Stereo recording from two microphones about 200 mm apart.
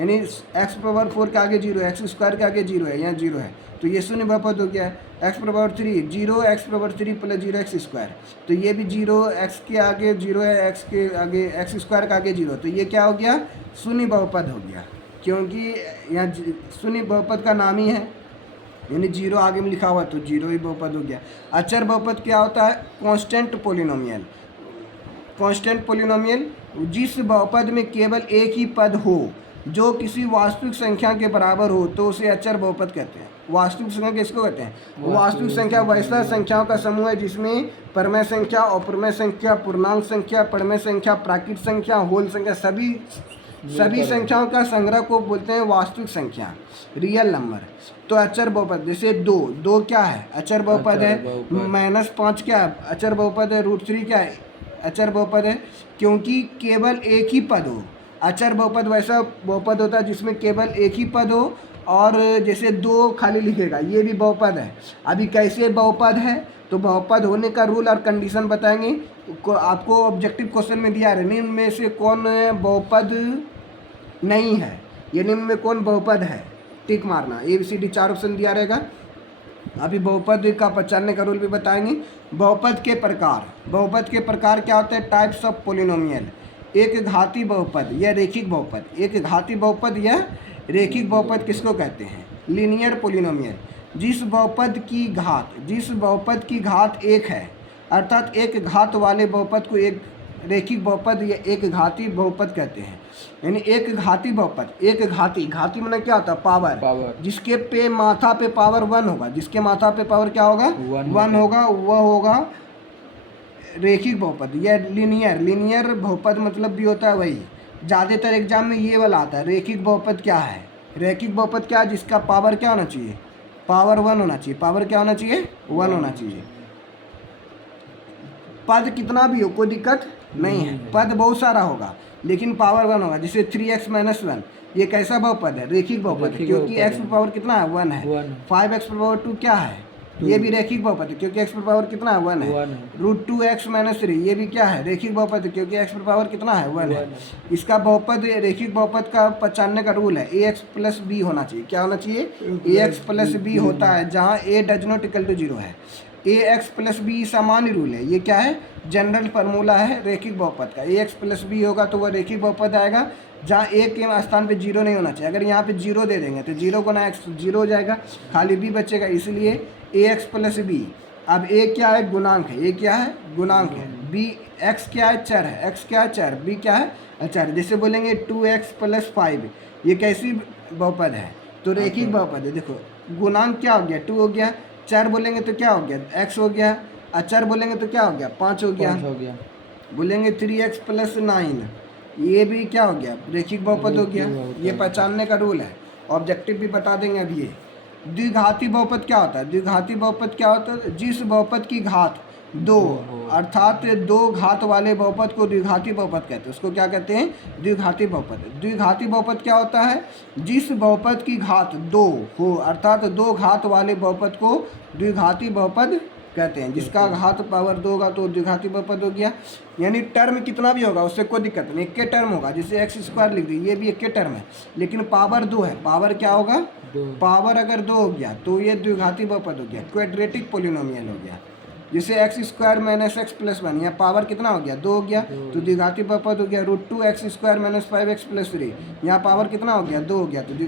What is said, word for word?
यानी x power four के आगे जीरो है, एक्स स्क्वायर के आगे जीरो है, यहाँ जीरो है, तो ये शून्य बहुपद हो गया है। X power three zero, x power three plus zero x square, तो ये भी जीरो, एक्स के आगे जीरो है, एक्स के आगे एक्स स्क्वायर के आगे जीरो, तो ये क्या हो गया, शून्य बहुपद हो गया, क्योंकि यहाँ शून्य बहुपद का नाम ही है, यानी जीरो आगे में लिखा हुआ तो जीरो ही बहुपद हो गया। अचर बहुपद क्या होता है, कांस्टेंट पोलिनोमियल। कांस्टेंट पोलिनोमियल जिस बहुपद में केवल एक ही पद हो जो किसी वास्तविक संख्या के बराबर हो तो उसे अचर बहुपद कहते हैं। वास्तविक संख्या किसको कहते हैं, वास्तविक संख्या वैसा संख्याओं का समूह है जिसमें परमेय संख्या, अप्रमेय संख्या, पूर्णांक संख्या, परमेय संख्या, प्राकृत संख्या, होल संख्या, सभी सभी संख्याओं का संग्रह को बोलते हैं वास्तविक संख्या, रियल नंबर। तो अचर बहुपद जैसे दो, दो क्या है, अचर बहुपद है। माइनस पाँच क्या है, अचर बहुपद है। रूट थ्री क्या है, अचर बहुपद है, क्योंकि केवल एक ही पद हो। अचर बहुपद वैसा बहुपद होता है जिसमें केवल एक ही पद हो, और जैसे दो खाली लिखेगा, ये भी बहुपद है। अभी कैसे बहुपद है, तो बहुपद होने का रूल और कंडीशन बताएंगे। को आपको ऑब्जेक्टिव क्वेश्चन में दिया है, निम्न में से कौन बहुपद नहीं है, ये निम्न में कौन बहुपद है, टिक मारना। ए बी सी डी चार ऑप्शन दिया रहेगा। अभी बहुपद का पहचानने का रूल भी बताएंगे। बहुपद के प्रकार, बहुपद के प्रकार क्या होते हैं, टाइप्स ऑफ पोलिनोमियल। एक घाती बहुपद या रेखिक बहुपद, एक घाती बहुपद या रेखिक बहुपद किसको कहते हैं, लीनियर पोलिनोमियल। जिस बहुपद की घात जिस बहुपद की घात एक है, अर्थात एक घात वाले बहुपद को एक रेखिक बहुपद या एक घाती बहुपद कहते हैं। यानी एक घाती बहुपद, एक घाती, घाती मतलब क्या होता है, पावर, पावर। जिसके पे माथा पे पावर वन होगा, जिसके माथा पे पावर क्या होगा, वन, वन होगा, वह होगा रेखिक बहुपद या लीनियर। लीनियर बहुपद मतलब भी होता है वही, ज़्यादातर एग्जाम में ये वाला आता है। रेखिक बहुपद क्या है, रेखिक बहुपद क्या है, जिसका पावर क्या होना चाहिए, पावर वन होना चाहिए, पावर क्या होना चाहिए, वन होना चाहिए। पद कितना भी हो कोई दिक्कत नहीं है, पद बहुत सारा होगा लेकिन पावर वन होगा। जैसे थ्री एक्स माइनस वन, ये कैसा बहुपद है, रेखिक बहुपद है, क्योंकि एक्स पर पावर कितना है, वन है। फाइव एक्स पर पावर टू क्या है, ये भी रेखिक बहुपद है, क्योंकि एक्स पर पावर कितना है, वन है। Root two x minus three, ये भी क्या है, रेखिक बहुपद है, क्योंकि एक्स पर पावर कितना है, वन है। इसका बहुपद, रेखिक बहुपद का पहचानने का रूल है, ए एक्स प्लस बी होना चाहिए। क्या होना चाहिए, ए एक्स प्लस बी होता है जहाँ ए does not equal to zero है। ए एक्स प्लस बी सामान्य रूल है, ये क्या है, जनरल फार्मूला है रेखिक बहुपद का। ए एक्स प्लस बी होगा तो वह रेखिक बहुपद आएगा जहाँ ए के स्थान पे जीरो नहीं होना चाहिए। अगर यहाँ पे जीरो दे देंगे तो जीरो को ना एक्स जीरो हो जाएगा, खाली बी बचेगा, इसलिए ए एक्स प्लस बी। अब ए क्या है, गुणांक है, ए क्या है, गुणांक है। बी एक्स क्या है, चर है, एक्स क्या है, चर, बी क्या है, चर। जैसे बोलेंगे टू एक्स प्लस फाइव, ये कैसी बहुपद है, तो रेखिक बहुपद है। देखो गुणांक क्या हो गया, टू हो गया, चर बोलेंगे तो क्या हो गया, एक्स हो गया, अचर बोलेंगे तो क्या हो गया, पाँच हो गया, हो गया। बोलेंगे थ्री एक्स प्लस नाइन, ये भी क्या हो गया, रेखिक बहुपद हो गया। ये पहचानने का रूल है, ऑब्जेक्टिव भी बता देंगे अब। ये द्विघाती बहुपद क्या होता है, द्विघाती बहुपद क्या होता है, जिस बहुपद की घात दो, अर्थात दो घात वाले बहुपद को द्विघाती बहुपद कहते हैं। उसको क्या कहते हैं, द्विघाती बहुपद। द्विघाती बहुपद क्या होता है, जिस बहुपद की घात दो हो, अर्थात दो घात वाले बहुपद को द्विघाती बहुपद कहते हैं। जिसका घात पावर दो होगा तो द्विघाती बहुपद हो गया। यानी टर्म कितना भी होगा उससे कोई दिक्कत नहीं, एक के टर्म होगा। जैसे एक्स स्क्वायर लिख दी, ये भी एक के टर्म है, लेकिन पावर दो है, पावर क्या होगा, पावर अगर दो हो गया तो ये द्विघाती बहुपद हो गया, क्वाड्रेटिक पोलिनोमियल हो गया। जैसे x square minus x plus one, यहाँ पावर कितना हो गया, दो हो गया, तो द्विघाती बहुपद हो गया। Root two x square minus five x plus three, यहाँ पावर कितना हो गया, दो हो गया, तो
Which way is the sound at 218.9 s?
35° left (ahead or behind).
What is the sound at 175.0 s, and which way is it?
A man's voice, 35° left (ahead or behind).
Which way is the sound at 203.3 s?
35° left (ahead or behind).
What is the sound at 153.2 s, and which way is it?
Speech, 35° left (ahead or behind).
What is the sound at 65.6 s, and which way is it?
A man's voice, 25° left (ahead or behind).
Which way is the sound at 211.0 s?
35° left (ahead or behind).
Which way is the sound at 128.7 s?
30° left (ahead or behind).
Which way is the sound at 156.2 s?
35° left (ahead or behind).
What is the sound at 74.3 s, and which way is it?
A man's voice, 25° left (ahead or behind).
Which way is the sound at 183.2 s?
35° left (ahead or behind).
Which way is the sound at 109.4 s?
30° left (ahead or behind).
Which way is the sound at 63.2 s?
20° left (ahead or behind).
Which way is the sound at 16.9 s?
30° left (ahead or behind).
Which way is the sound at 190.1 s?
35° left (ahead or behind).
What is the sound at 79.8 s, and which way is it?
A man's voice, 30° left (ahead or behind).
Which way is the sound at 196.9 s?
30° left (ahead or behind).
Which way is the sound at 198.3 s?
35° left (ahead or behind).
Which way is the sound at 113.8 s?
35° left (ahead or behind).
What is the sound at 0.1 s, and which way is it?
Speech, 30° left (ahead or behind).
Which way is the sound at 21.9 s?
30° left (ahead or behind).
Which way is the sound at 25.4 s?
35° left (ahead or behind).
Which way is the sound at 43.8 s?
25° left (ahead or behind).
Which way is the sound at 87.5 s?
35° left (ahead or behind).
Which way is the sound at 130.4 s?
30° left (ahead or behind).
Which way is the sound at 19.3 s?
30° left (ahead or behind).